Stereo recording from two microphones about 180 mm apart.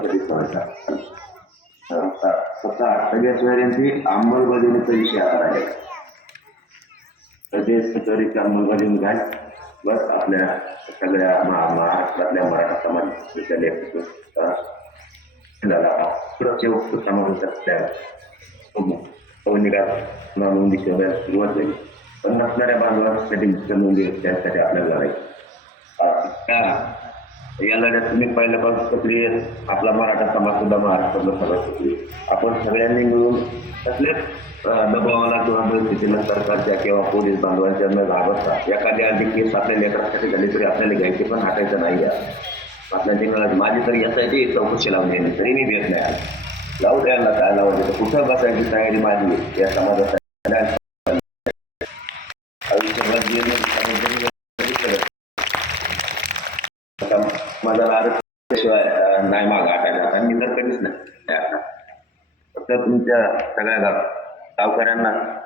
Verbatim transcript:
आता सगळ्या सोयऱ्यांची अंमलबजावणीचा विषय आता आहे. प्रदेश कचोरीची अंमलबजावणी झाली बस आपल्या सगळ्या महाराष्ट्रातल्या मराठा समाज विद्यालय सुरक्षा वस्तू समावेश असल्या नोंदी शोधायला सुरुवात झाली. पण नसणाऱ्या बांधवांसाठी नोंदी त्यासाठी आपल्याला लढायची. या लढ्यात तुम्ही पहिल्यापासून सक्रिय आपला मराठा समाज सुद्धा महाराष्ट्रातला सगळ्यात सक्रिय. आपण सगळ्यांनी मिळून कसलेच दबावाला किंवा परिस्थितीला सरकारच्या किंवा पोलीस बांधवांच्या न घाबरता एखाद्या केस आपल्या लेकरासाठी झाली तरी आपल्याला घ्यायची पण हटायचं नाही. आपल्या जिल्ह्यात माझी तरी यासाठी चौकशी लावून येणे तरी मी भेट नाही लावू द्यायला काय लावायचं तर कुठं बसायची तयारी माझी या समाजासाठी. माझा आरोग्याशिवाय नाही माग आटायला मी तर कधीच नाही. तर तुमच्या सगळ्या गावकऱ्यांना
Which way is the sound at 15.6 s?
60° left (ahead or behind).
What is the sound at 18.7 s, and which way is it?
A man's voice, 55° left (ahead or behind).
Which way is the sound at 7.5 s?
60° left (ahead or behind).